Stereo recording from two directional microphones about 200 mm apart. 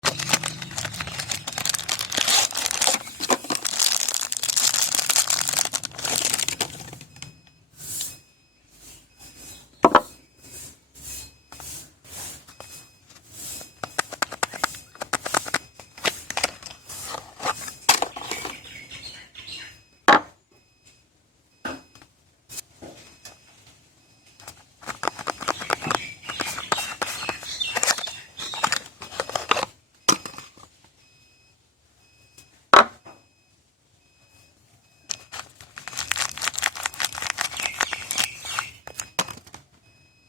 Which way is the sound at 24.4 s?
15° left (ahead or behind).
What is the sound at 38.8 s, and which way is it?
Crumpling, 40° right (ahead or behind).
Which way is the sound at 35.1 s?
20° left (ahead or behind).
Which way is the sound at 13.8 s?
10° left (ahead or behind).